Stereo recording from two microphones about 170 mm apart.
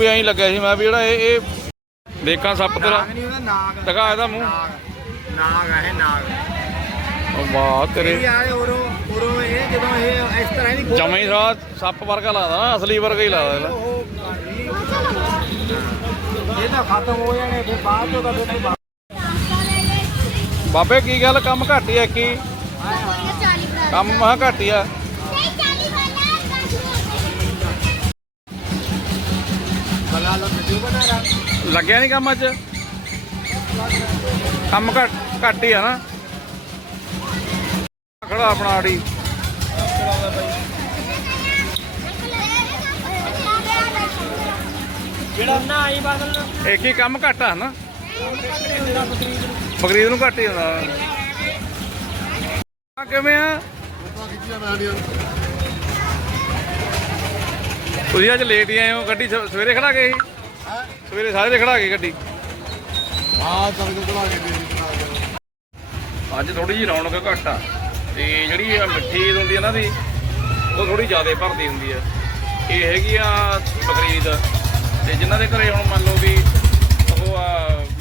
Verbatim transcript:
ਐਂ ਲੱਗਿਆ ਸੀ ਮੈਂ ਵੀ ਜਿਹੜਾ ਇਹ ਇਹ ਦੇਖਾਂ ਸੱਪ ਤੇਰਾ ਦਿਖਾ ਇਹਦਾ ਮੂੰਹ ਨਾਗ ਹੈ ਇਹ ਨਾਗ ਵਾਹ ਤੇਰੇ ਜਮਾਂ ਹੀ ਸਾਲਾ ਸੱਪ ਵਰਗਾ ਲੱਗਦਾ ਨਾ ਅਸਲੀ ਵਰਗਾ ਹੀ ਲੱਗਦਾ ਇਹ ਤਾਂ ਖਤਮ ਹੋ ਜਾਣੇ ਫਿਰ ਬਾਅਦ ਚੋਂ ਤਾਂ ਫਿਰ ਬਾਬੇ ਕੀ ਗੱਲ ਕੰਮ ਘੱਟ ਹੀ ਆ ਕੀ ਕੰਮ ਮਹਾ ਘੱਟ ਹੀ ਆ ਲੱਗਿਆ ਨਹੀਂ ਕੰਮ ਅੱਜ ਕੰਮ ਘੱਟ ਘੱਟ ਹੀ ਆ ਨਾ ਖੜਾ ਆਪਣਾ ਆੜੀ ਇੱਕ ਹੀ ਕੰਮ ਘੱਟ ਆ ਨਾ ਬਕਰੀਦ ਨੂੰ ਘੱਟ ਹੀ ਹੁੰਦਾ ਕਿਵੇਂ ਆ ਤੁਸੀਂ ਅੱਜ ਲੇਟ ਹੀ ਆਏ ਹੋ ਗੱਡੀ ਸਵੇਰੇ ਖੜਾ ਗਏ ਸੀ ਸਵੇਰੇ ਸਾਰੇ ਖੜਾ ਗਏ ਗੱਡੀ ਅੱਜ ਥੋੜੀ ਜਿਹੀ ਰੌਣਕ ਘੱਟ ਆ ਤੇ ਜਿਹੜੀ ਮਿੱਠੀ ਹੁੰਦੀ ਆ ਨਾ ਦੀ ਉਹ ਥੋੜੀ ਜ਼ਿਆਦਾ ਭਰਦੀ ਹੁੰਦੀ ਆ ਇਹ ਹੈਗੀ ਆ ਬਕਰੀਦ ਤੇ ਜਿਨ੍ਹਾਂ ਦੇ ਘਰੇ ਹੁਣ ਮੰਨ ਲਓ ਵੀ ਉਹ ਆ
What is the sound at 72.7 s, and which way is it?
Speech, 10° left (ahead or behind).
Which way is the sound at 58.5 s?
5° left (ahead or behind).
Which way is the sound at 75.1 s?
5° left (ahead or behind).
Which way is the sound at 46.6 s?
20° left (ahead or behind).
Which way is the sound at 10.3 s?
65° left (ahead or behind).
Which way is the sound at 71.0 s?
10° left (ahead or behind).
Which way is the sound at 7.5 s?
5° right (ahead or behind).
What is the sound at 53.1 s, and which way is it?
Speech, 10° left (ahead or behind).